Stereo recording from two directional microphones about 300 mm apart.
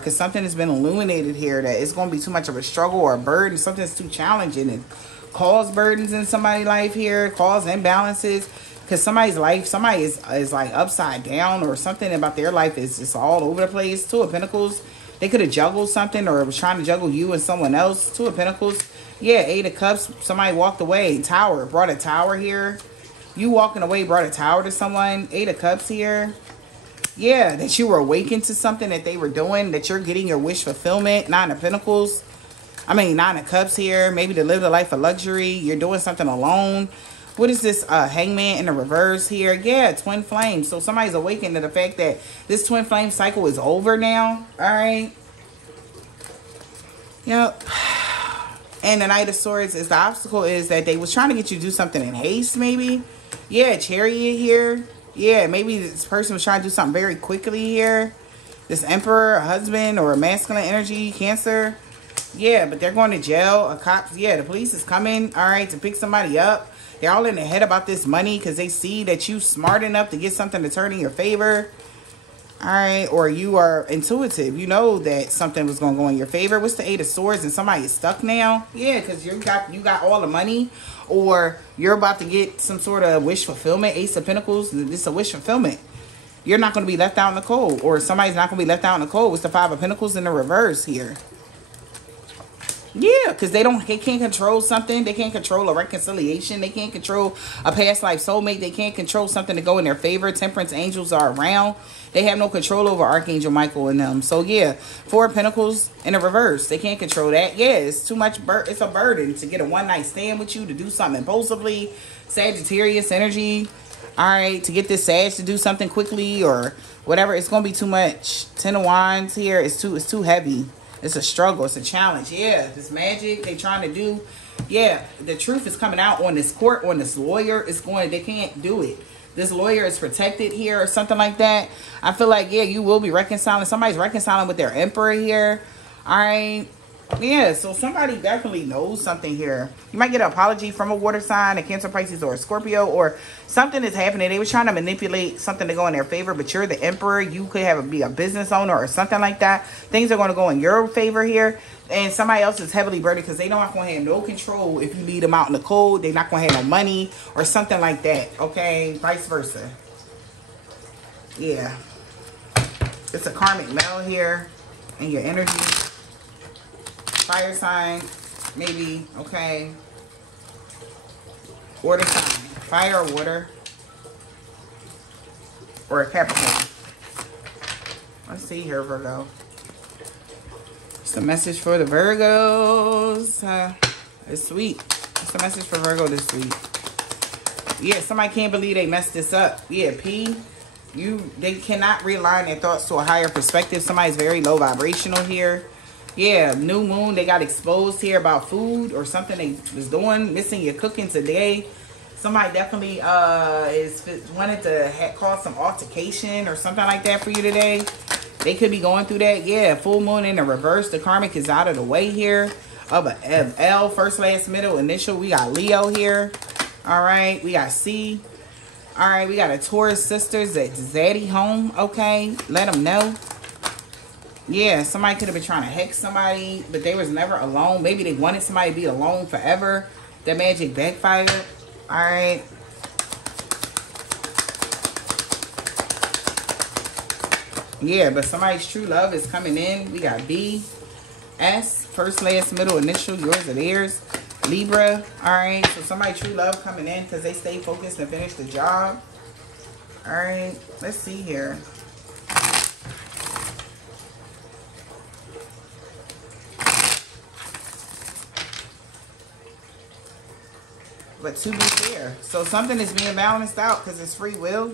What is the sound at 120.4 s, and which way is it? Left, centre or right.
Speech, centre.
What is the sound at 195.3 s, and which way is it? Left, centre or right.
Speech, right.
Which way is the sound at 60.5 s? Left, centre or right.
Centre.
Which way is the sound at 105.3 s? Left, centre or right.
Centre.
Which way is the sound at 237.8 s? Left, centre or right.
Centre.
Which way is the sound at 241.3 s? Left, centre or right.
Right.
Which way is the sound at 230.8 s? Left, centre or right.
Right.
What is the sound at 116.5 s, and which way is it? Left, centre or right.
Speech, centre.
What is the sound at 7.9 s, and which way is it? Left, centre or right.
Speech, centre.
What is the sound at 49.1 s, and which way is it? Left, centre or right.
Speech, centre.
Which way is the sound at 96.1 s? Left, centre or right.
Centre.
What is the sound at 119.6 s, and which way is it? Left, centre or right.
Speech, centre.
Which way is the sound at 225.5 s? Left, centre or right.
Right.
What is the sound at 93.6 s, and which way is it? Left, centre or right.
Speech, centre.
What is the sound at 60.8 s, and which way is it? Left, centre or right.
Speech, centre.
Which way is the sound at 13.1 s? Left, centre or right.
Right.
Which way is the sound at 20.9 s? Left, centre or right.
Centre.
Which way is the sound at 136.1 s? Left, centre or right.
Centre.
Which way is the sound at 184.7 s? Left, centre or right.
Centre.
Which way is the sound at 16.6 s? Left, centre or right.
Right.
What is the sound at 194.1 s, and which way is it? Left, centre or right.
Speech, centre.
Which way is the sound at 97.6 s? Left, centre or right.
Centre.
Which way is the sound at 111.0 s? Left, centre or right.
Right.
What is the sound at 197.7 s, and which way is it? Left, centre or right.
Speech, right.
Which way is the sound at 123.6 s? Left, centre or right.
Right.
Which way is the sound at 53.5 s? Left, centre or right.
Right.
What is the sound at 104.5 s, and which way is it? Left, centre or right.
Speech, centre.